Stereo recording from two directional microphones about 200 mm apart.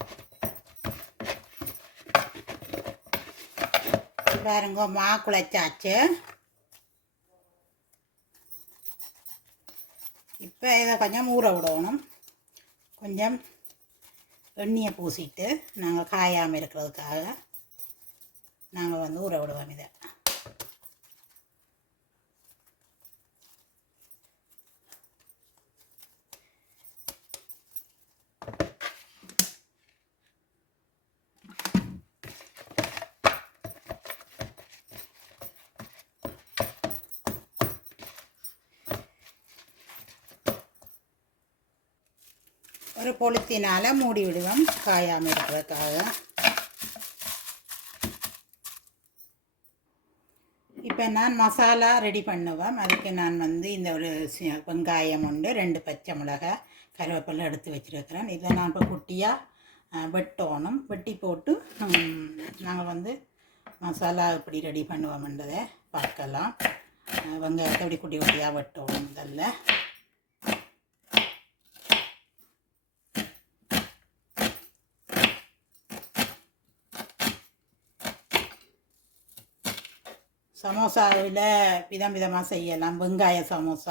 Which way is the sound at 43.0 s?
50° right (ahead or behind).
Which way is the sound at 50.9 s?
50° right (ahead or behind).